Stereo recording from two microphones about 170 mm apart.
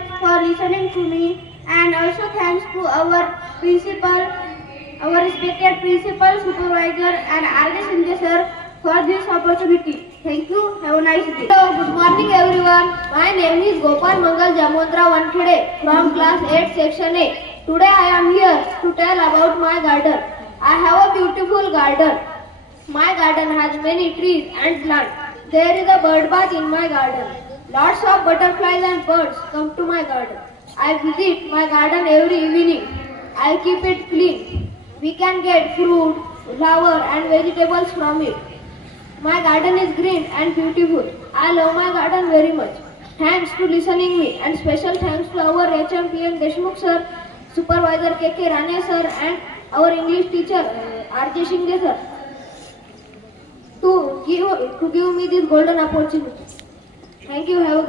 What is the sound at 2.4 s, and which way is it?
A woman's voice, 25° left (ahead or behind).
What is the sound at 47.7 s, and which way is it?
A woman's voice, 25° left (ahead or behind).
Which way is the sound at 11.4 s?
25° left (ahead or behind).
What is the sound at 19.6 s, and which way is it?
A woman's voice, 25° left (ahead or behind).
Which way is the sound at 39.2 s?
30° left (ahead or behind).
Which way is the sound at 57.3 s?
25° left (ahead or behind).